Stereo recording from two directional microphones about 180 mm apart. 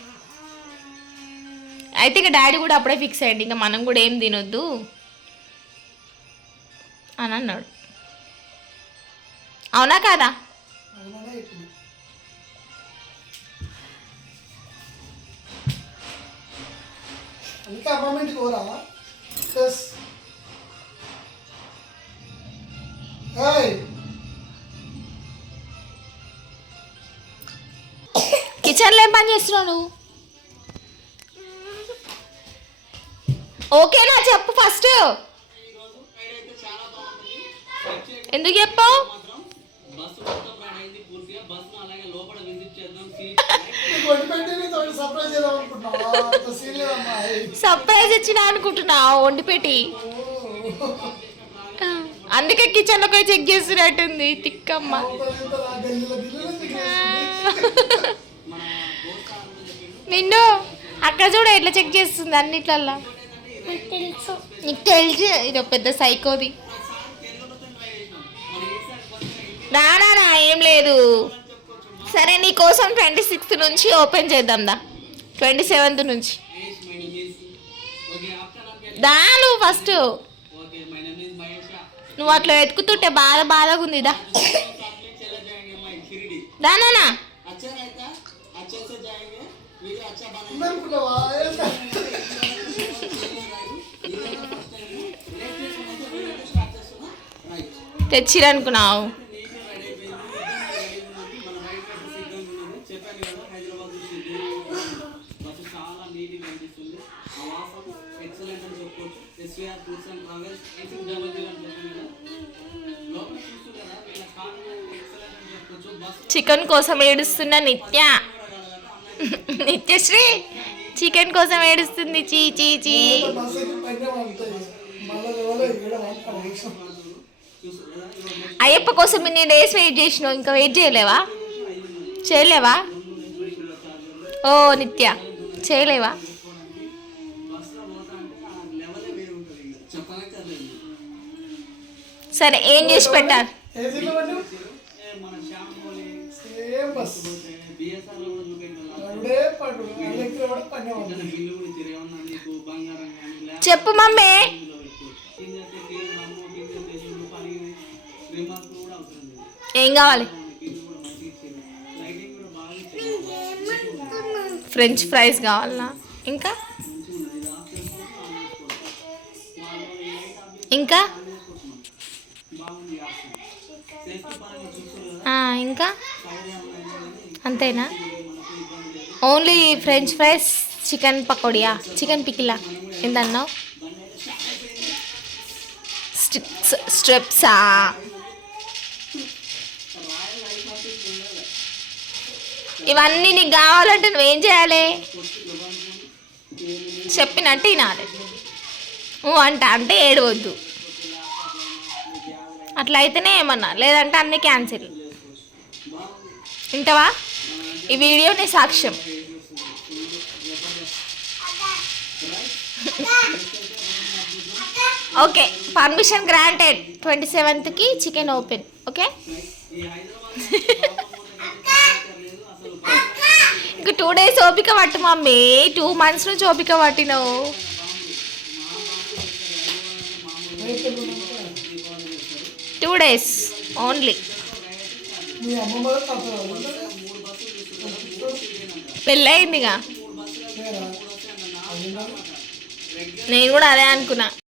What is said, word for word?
అయితే ఇక డాడీ కూడా అప్పుడే ఫిక్స్ అయ్యండి, ఇంకా మనం కూడా ఏం తినొద్దు అని అన్నాడు. అవునా కాదా? కిచెన్లో ఏం పని చేస్తున్నావు నువ్వు? ఓకేనా చెప్పు ఫస్ట్. ఎందుకు చెప్పావు? సర్ప్రైజ్ ఇచ్చినా అనుకుంటున్నా వండి పెట్టి, అందుకే కిచెన్ లో పోయి చెక్ చేస్తున్నట్టుంది తిక్కమ్మ. నిన్ను అక్కడ చూడ ఎట్లా చెక్ చేస్తుంది అన్నిట్లల్లా. నీకు తెలుసు ఇది ఒక పెద్ద సైకోది. రానా ఏం లేదు. సరే నీ కోసం ట్వంటీ సిక్స్త్ నుంచి ఓపెన్ చేద్దాం దా, ట్వంటీ సెవెంత్ నుంచి దా. నువ్వు ఫస్ట్ నువ్వు అట్లా వెతుకుతుంటే బాధ బాధగా ఉంది దా దానా. తెచ్చిరనుకున్నావు చికెన్ కోసం ఏడుస్తున్న నిత్య. నిత్యశ్రీ చికెన్ కోసం ఏడుస్తుంది. చీ చీ చీ. అయ్యప్ప కోసం ఇన్ని డేస్ వెయిట్ చేసినావు, ఇంకా వెయిట్ చేయలేవా? చేయలేవా? ఓ నిత్య చేయలేవా? సరే ఏం చేసి పెట్టారు? చెప్పు మమ్మీ. ఏం కావాలి? ఫ్రెంచ్ ఫ్రైస్ కావాలనా? ఇంకా ఇంకా ఇంకా అంతేనా? Only French fries, chicken పకోడియా, chicken పికిలా ఏందన్నావు? Sticks స్ట్రిప్సా? ఇవన్నీ నీకు కావాలంటే నువ్వేం చేయాలి? చెప్పినట్టు వినాలి. అంట అంటే ఏడవద్దు, అట్లా అయితేనే ఏమన్నా, లేదంటే అన్నీ క్యాన్సిల్. వింటావా? ఈ వీడియో నీ సాక్ష్యం. Okay, permission granted. Twenty సెవెంత్కి chicken open. Okay, ఇంక టూ డేస్ ఓపిక పట్టు మమ్మీ. టూ మంత్స్ నుంచి ఓపిక పట్టినావు. Two days only. పెళ్ళయిందిగా. నేను కూడా అదే అనుకున్నా.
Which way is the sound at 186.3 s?
25° left (ahead or behind).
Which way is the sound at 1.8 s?
Centre (ahead or behind).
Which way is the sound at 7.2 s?
5° left (ahead or behind).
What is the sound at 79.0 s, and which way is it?
A woman's voice, 10° right (ahead or behind).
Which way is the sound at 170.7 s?
10° left (ahead or behind).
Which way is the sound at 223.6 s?
20° left (ahead or behind).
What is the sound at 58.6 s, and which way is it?
Sheep, 25° right (ahead or behind).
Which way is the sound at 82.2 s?
10° right (ahead or behind).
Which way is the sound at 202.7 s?
10° left (ahead or behind).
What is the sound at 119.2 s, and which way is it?
A woman's voice, 15° left (ahead or behind).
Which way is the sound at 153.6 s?
20° left (ahead or behind).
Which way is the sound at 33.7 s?
15° right (ahead or behind).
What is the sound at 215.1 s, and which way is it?
A woman's voice, 10° left (ahead or behind).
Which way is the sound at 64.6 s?
20° left (ahead or behind).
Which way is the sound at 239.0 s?
5° left (ahead or behind).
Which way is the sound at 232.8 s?
5° left (ahead or behind).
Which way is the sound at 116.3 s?
5° left (ahead or behind).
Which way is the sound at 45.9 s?
20° right (ahead or behind).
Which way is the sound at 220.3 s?
10° left (ahead or behind).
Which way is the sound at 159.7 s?
10° left (ahead or behind).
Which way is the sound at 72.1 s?
45° right (ahead or behind).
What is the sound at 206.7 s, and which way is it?
A woman's voice, 5° left (ahead or behind).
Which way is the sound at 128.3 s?
10° left (ahead or behind).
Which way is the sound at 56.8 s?
10° right (ahead or behind).